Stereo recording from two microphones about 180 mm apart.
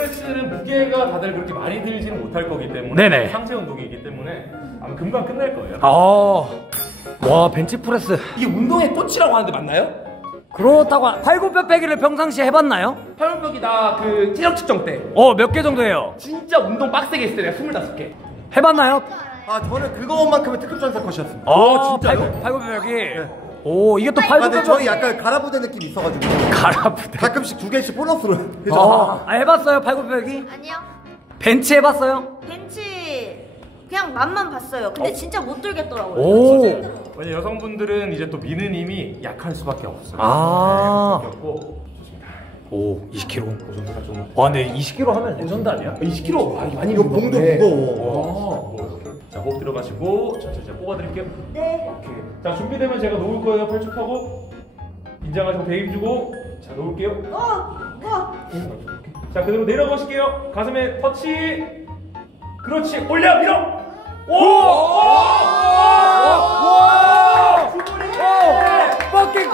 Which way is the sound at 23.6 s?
Centre (ahead or behind).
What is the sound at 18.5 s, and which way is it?
A woman's voice, centre (ahead or behind).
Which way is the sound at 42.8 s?
Centre (ahead or behind).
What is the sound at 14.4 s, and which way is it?
A man's voice, centre (ahead or behind).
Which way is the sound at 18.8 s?
15° left (ahead or behind).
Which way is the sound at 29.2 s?
10° right (ahead or behind).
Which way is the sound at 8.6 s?
20° left (ahead or behind).